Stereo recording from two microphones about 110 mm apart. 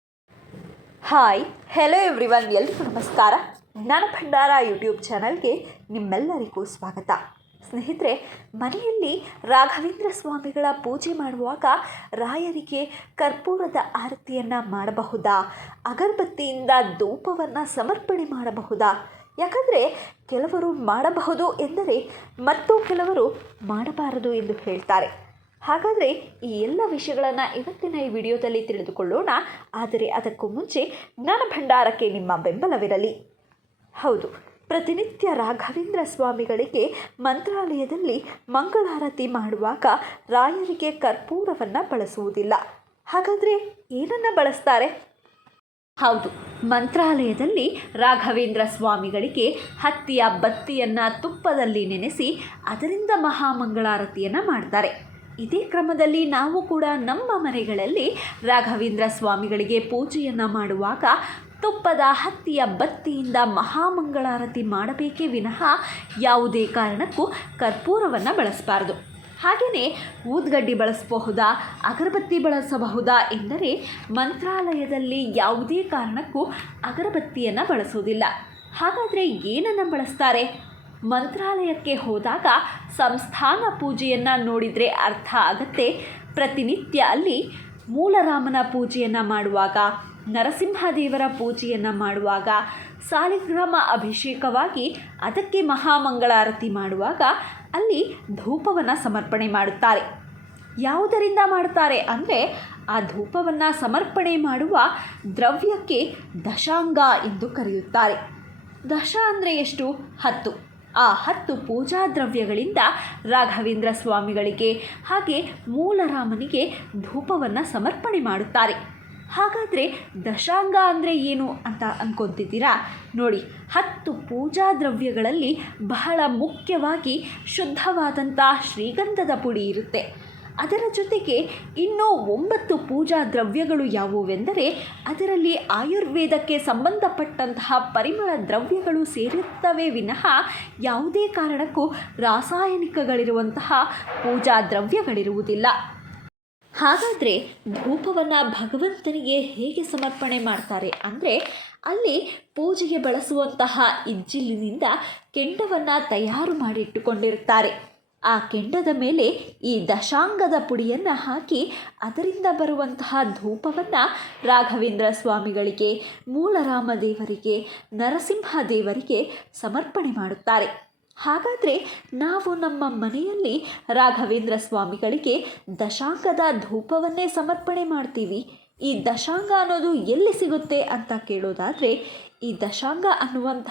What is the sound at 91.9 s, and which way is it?
A woman's voice, 25° right (ahead or behind).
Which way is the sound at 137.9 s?
25° right (ahead or behind).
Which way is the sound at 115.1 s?
20° right (ahead or behind).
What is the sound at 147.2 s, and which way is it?
A woman's voice, 55° right (ahead or behind).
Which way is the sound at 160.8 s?
40° right (ahead or behind).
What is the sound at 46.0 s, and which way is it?
A woman's voice, 35° right (ahead or behind).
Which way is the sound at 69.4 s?
35° right (ahead or behind).